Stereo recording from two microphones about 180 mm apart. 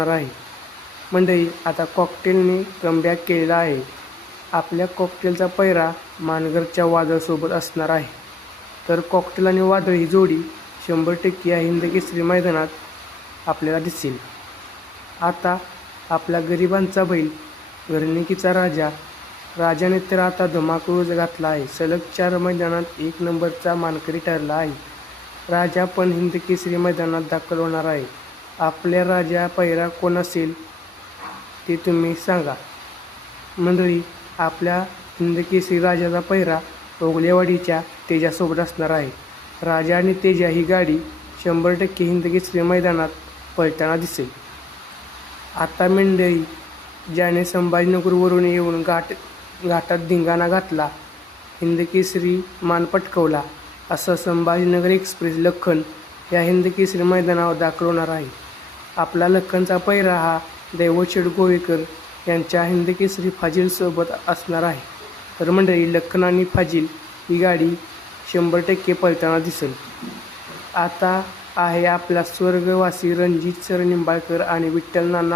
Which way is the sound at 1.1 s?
15° left (ahead or behind).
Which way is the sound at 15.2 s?
20° left (ahead or behind).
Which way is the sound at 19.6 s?
15° left (ahead or behind).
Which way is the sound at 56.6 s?
15° left (ahead or behind).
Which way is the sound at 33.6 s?
15° left (ahead or behind).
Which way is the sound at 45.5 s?
20° left (ahead or behind).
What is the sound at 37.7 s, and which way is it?
Speech, 15° left (ahead or behind).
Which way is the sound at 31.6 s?
15° left (ahead or behind).